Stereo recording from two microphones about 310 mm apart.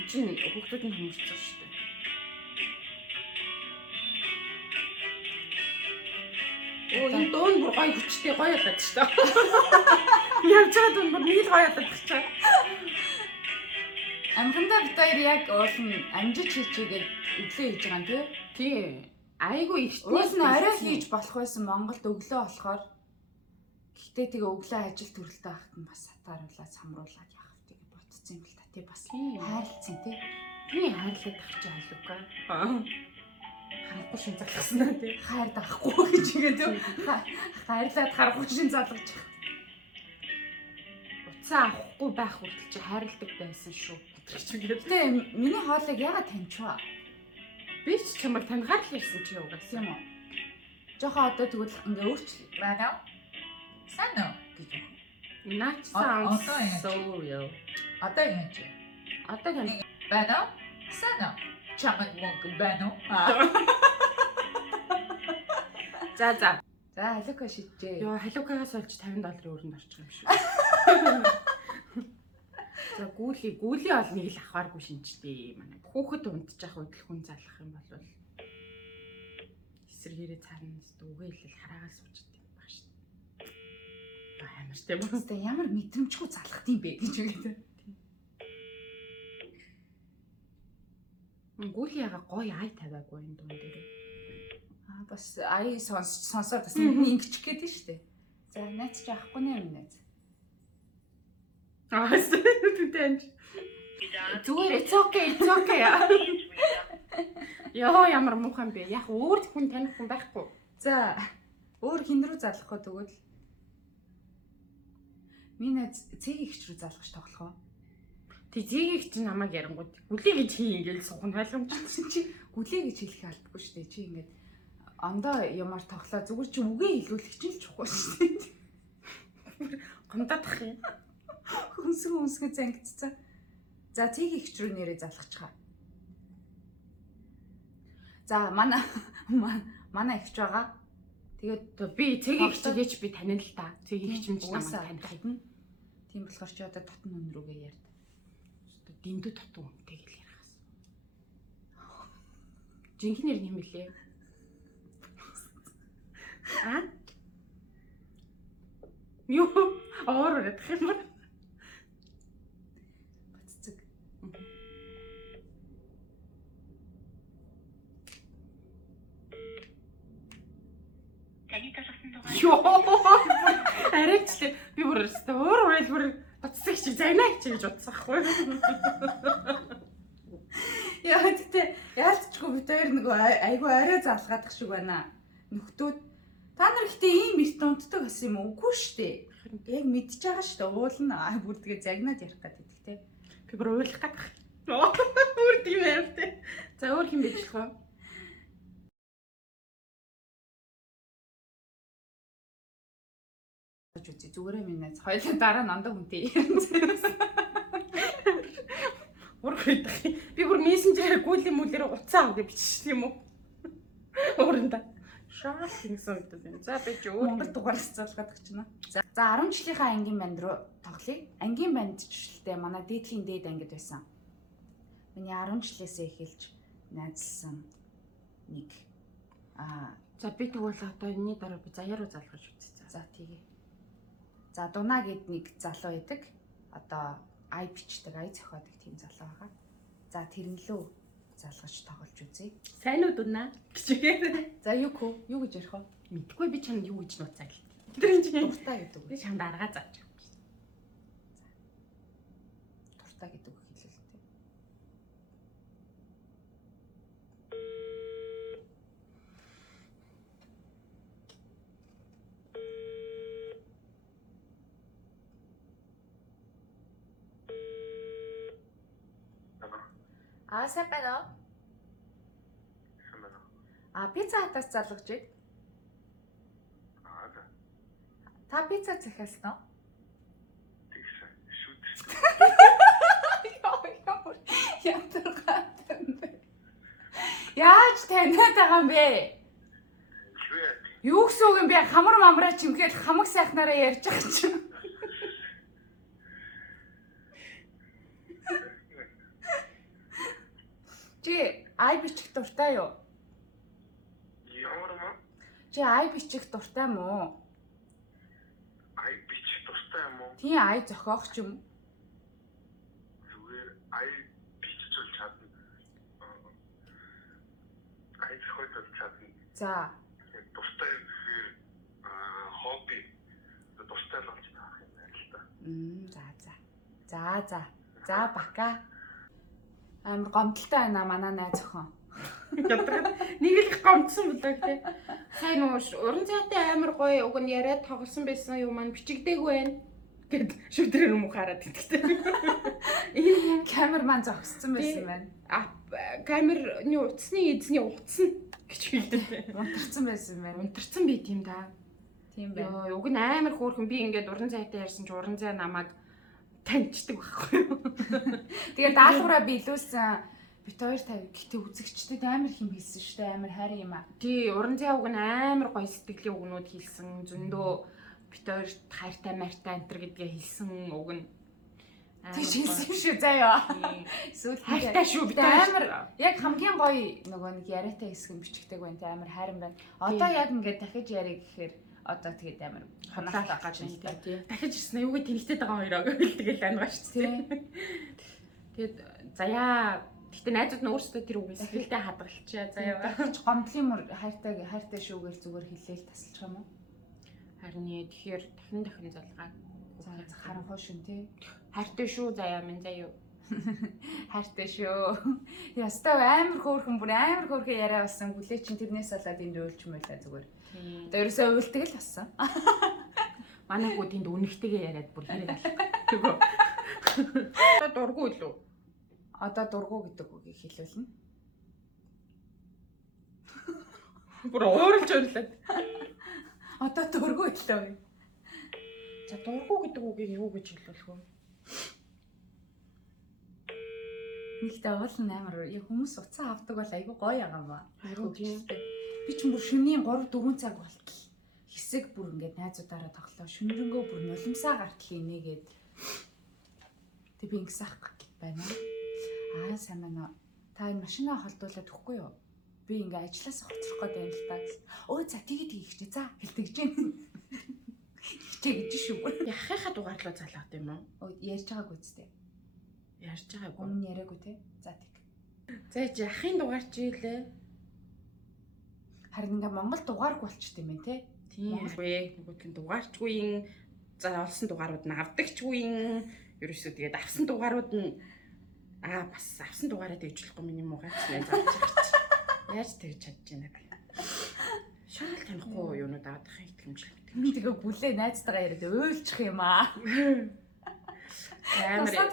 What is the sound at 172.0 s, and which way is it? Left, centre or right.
Speech, centre.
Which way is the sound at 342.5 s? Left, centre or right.
Centre.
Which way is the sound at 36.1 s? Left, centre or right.
Centre.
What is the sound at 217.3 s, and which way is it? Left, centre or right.
A woman's voice, centre.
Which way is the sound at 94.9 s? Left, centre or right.
Centre.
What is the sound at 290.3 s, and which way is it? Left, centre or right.
A woman's voice, centre.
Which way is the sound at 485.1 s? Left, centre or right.
Centre.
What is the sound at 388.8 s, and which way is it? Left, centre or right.
A woman's voice, centre.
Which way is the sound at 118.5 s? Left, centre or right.
Centre.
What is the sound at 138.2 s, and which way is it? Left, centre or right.
A woman's voice, centre.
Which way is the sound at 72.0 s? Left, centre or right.
Centre.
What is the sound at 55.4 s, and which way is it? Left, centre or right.
Speech, centre.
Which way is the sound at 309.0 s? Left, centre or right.
Centre.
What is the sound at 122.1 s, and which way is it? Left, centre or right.
A woman's voice, centre.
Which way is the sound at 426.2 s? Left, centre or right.
Centre.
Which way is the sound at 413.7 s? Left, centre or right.
Centre.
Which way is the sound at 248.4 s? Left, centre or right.
Centre.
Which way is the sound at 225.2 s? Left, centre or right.
Centre.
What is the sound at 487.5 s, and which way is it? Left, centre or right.
Speech, centre.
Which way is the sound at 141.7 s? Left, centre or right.
Centre.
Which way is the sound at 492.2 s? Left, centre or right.
Centre.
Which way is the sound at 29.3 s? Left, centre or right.
Centre.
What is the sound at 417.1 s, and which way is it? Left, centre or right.
Slap, centre.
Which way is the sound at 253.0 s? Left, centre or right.
Centre.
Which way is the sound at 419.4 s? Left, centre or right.
Centre.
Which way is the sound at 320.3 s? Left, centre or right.
Centre.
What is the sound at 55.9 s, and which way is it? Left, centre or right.
Speech, centre.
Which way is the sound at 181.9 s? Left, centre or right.
Centre.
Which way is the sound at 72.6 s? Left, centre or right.
Centre.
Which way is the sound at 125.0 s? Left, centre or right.
Centre.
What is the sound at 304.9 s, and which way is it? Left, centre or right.
A woman's voice, centre.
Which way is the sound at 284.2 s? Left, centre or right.
Centre.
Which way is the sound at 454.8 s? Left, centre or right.
Centre.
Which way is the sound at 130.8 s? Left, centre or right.
Centre.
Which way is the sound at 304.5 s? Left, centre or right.
Centre.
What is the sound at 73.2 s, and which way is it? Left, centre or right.
Speech, centre.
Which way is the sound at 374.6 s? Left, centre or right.
Centre.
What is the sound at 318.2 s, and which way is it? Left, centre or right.
Radio, centre.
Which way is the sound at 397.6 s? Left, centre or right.
Centre.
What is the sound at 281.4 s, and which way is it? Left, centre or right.
Laughter, centre.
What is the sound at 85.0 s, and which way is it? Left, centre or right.
Speech, centre.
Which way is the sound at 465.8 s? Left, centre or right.
Centre.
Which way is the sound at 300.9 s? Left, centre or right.
Centre.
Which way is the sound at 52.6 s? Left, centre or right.
Centre.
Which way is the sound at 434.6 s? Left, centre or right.
Centre.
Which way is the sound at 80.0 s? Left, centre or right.
Centre.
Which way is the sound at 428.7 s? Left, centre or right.
Centre.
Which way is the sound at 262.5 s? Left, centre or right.
Centre.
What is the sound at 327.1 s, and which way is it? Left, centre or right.
A woman's voice, centre.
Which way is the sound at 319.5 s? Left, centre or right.
Centre.